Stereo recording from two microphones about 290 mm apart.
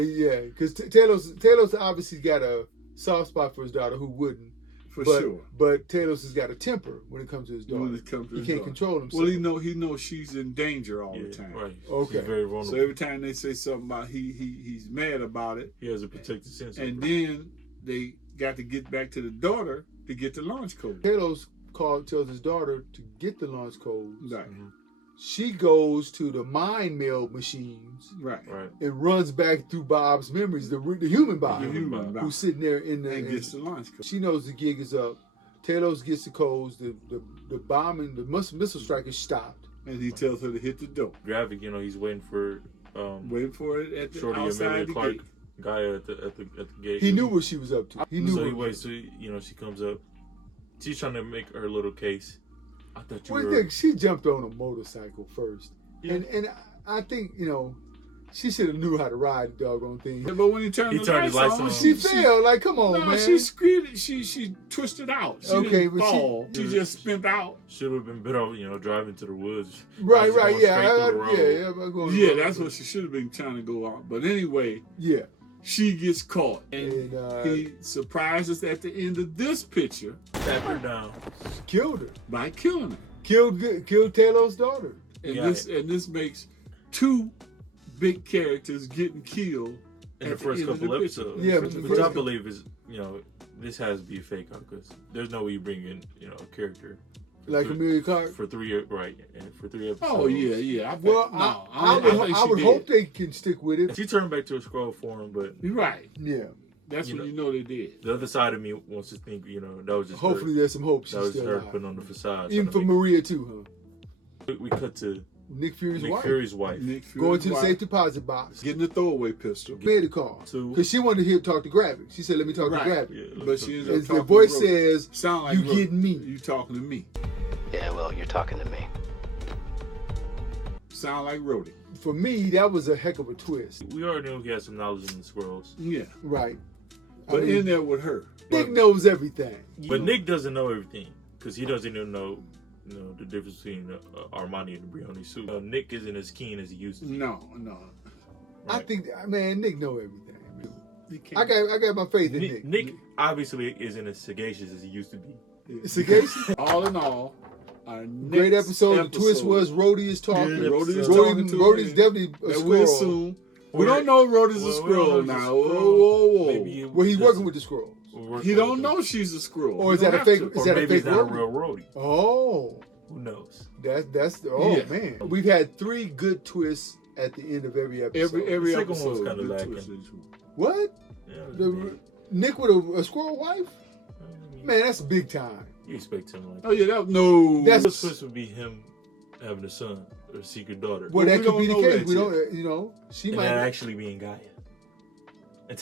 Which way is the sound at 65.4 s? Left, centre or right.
Centre.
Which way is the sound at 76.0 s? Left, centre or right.
Centre.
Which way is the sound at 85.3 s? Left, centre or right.
Centre.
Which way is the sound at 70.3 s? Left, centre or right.
Centre.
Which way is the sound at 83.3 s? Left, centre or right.
Centre.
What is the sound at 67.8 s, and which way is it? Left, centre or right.
Speech, centre.